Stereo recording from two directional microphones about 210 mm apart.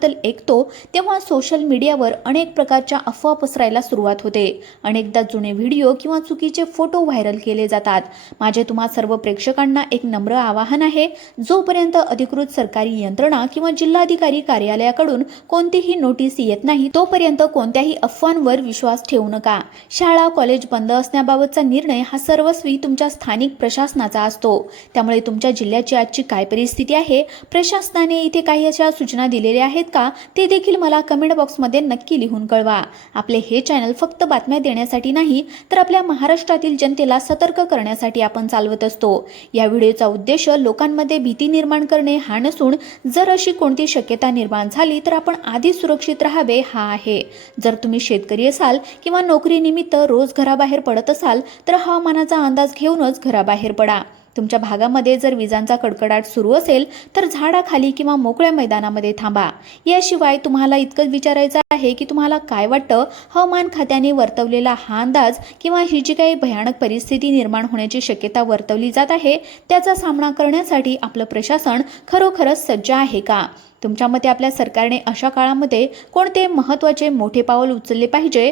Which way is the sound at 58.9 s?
30° right (ahead or behind).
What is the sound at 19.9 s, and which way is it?
A woman's voice, 25° right (ahead or behind).